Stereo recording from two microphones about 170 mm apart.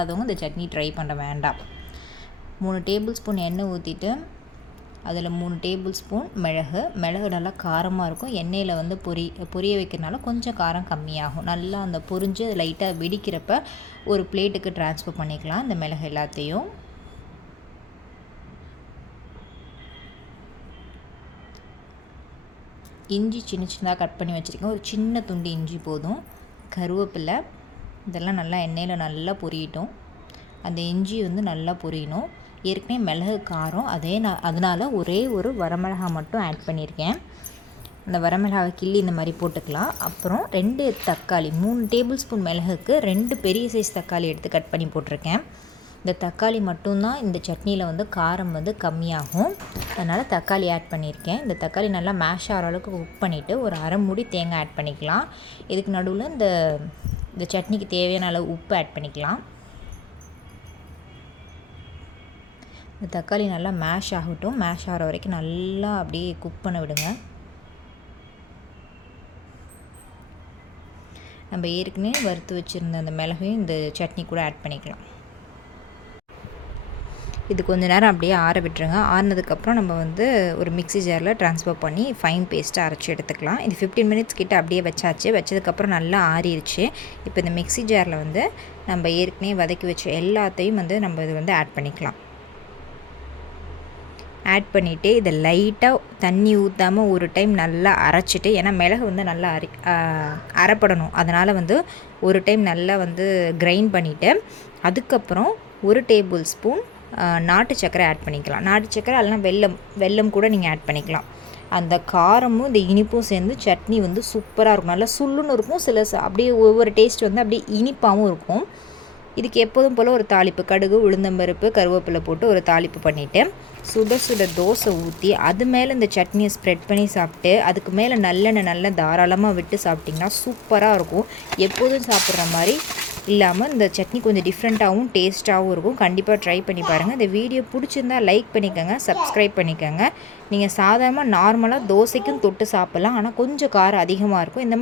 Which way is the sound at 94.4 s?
55° left (ahead or behind).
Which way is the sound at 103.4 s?
55° left (ahead or behind).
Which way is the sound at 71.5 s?
40° left (ahead or behind).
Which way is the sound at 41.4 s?
25° left (ahead or behind).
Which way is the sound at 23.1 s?
30° left (ahead or behind).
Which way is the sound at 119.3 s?
40° left (ahead or behind).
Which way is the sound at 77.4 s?
45° left (ahead or behind).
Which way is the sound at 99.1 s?
40° left (ahead or behind).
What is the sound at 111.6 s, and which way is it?
A woman's voice, 35° left (ahead or behind).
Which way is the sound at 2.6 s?
25° left (ahead or behind).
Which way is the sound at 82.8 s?
50° left (ahead or behind).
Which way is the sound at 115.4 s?
20° left (ahead or behind).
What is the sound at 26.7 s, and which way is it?
Speech, 40° left (ahead or behind).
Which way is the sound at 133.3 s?
45° left (ahead or behind).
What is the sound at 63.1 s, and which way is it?
Speech, 25° left (ahead or behind).